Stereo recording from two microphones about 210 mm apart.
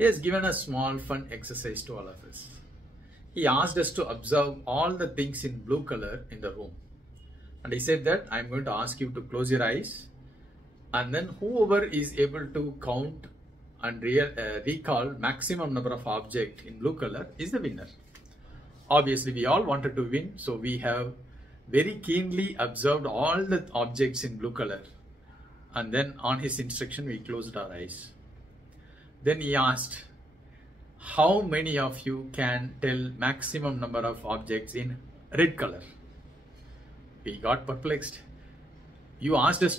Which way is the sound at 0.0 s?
10° right (ahead or behind).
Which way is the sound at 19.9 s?
5° right (ahead or behind).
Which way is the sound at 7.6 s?
10° right (ahead or behind).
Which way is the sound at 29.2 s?
5° right (ahead or behind).